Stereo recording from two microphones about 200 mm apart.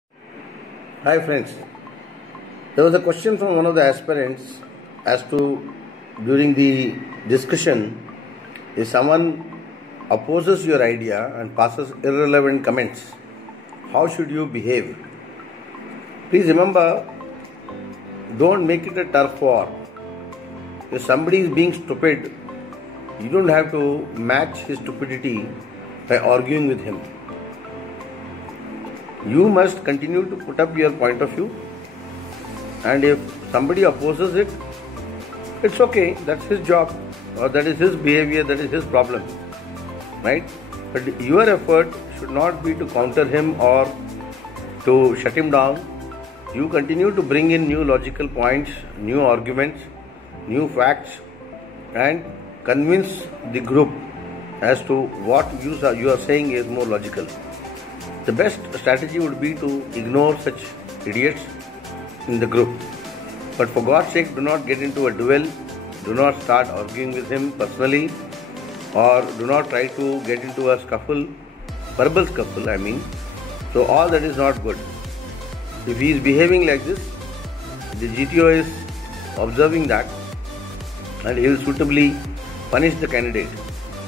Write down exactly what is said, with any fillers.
Hi friends, there was a question from one of the aspirants as to during the discussion, if someone opposes your idea and passes irrelevant comments, how should you behave? Please remember, don't make it a turf war. If somebody is being stupid, you don't have to match his stupidity by arguing with him. You must continue to put up your point of view, and if somebody opposes it, it's okay, that's his job, or that is his behavior, that is his problem, right? But your effort should not be to counter him or to shut him down. You continue to bring in new logical points, new arguments, new facts, and convince the group as to what you are, you are saying is more logical. The best strategy would be to ignore such idiots in the group. But for God's sake, do not get into a duel, do not start arguing with him personally, or do not try to get into a scuffle, verbal scuffle I mean. So all that is not good. If he is behaving like this, the G T O is observing that, and he will suitably punish the candidate.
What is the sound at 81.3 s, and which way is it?
Speech, 5° right (ahead or behind).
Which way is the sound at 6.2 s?
15° right (ahead or behind).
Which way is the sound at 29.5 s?
10° right (ahead or behind).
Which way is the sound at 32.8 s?
5° right (ahead or behind).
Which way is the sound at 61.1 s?
5° right (ahead or behind).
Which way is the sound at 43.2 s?
5° right (ahead or behind).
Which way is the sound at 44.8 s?
5° right (ahead or behind).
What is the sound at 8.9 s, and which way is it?
A man's voice, 20° right (ahead or behind).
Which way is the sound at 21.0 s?
10° right (ahead or behind).